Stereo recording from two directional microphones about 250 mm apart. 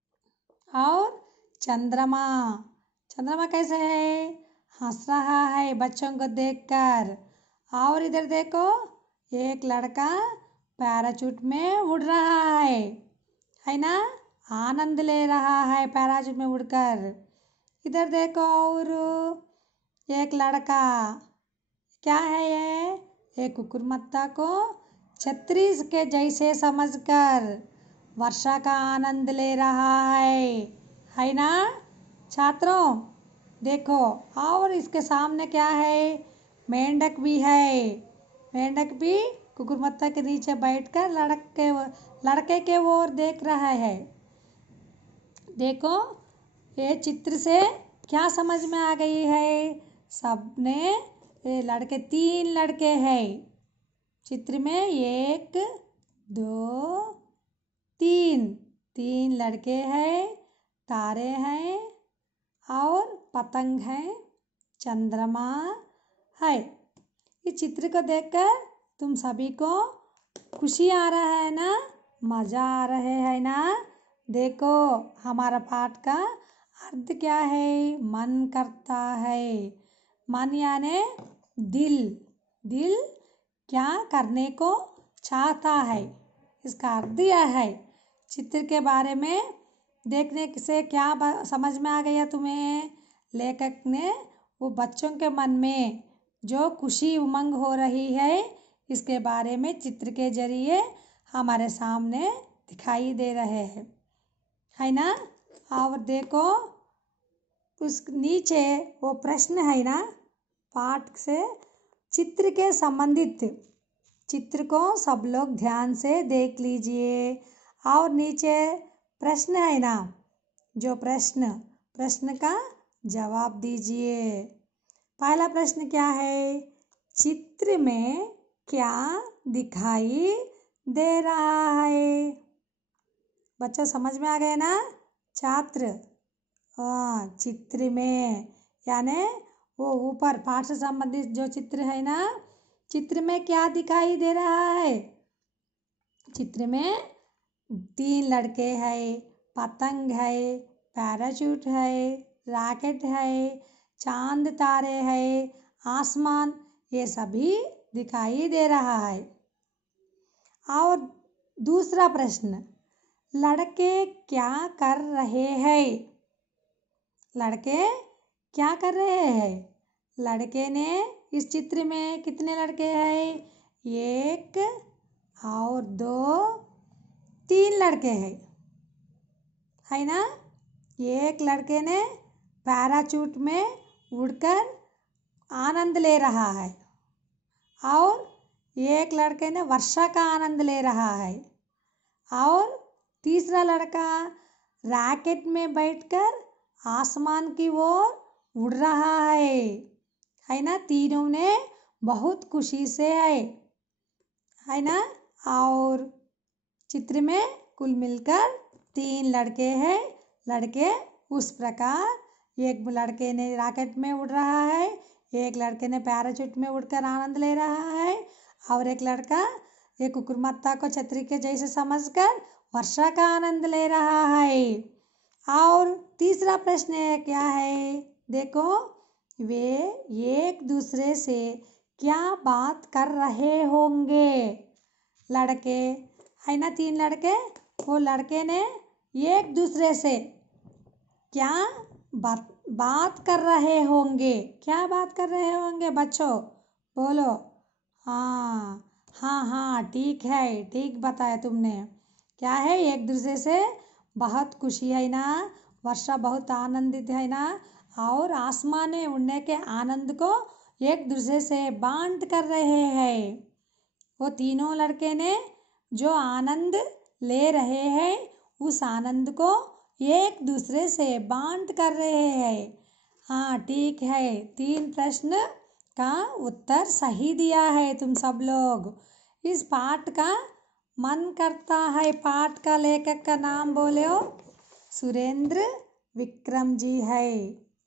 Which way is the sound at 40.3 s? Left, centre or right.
Centre.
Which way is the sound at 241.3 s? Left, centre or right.
Centre.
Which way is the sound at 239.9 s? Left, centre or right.
Centre.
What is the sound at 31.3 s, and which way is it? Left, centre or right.
A woman's voice, centre.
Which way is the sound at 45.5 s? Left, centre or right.
Centre.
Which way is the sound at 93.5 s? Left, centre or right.
Centre.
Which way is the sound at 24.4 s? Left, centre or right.
Centre.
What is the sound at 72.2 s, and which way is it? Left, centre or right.
Speech, centre.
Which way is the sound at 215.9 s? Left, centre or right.
Centre.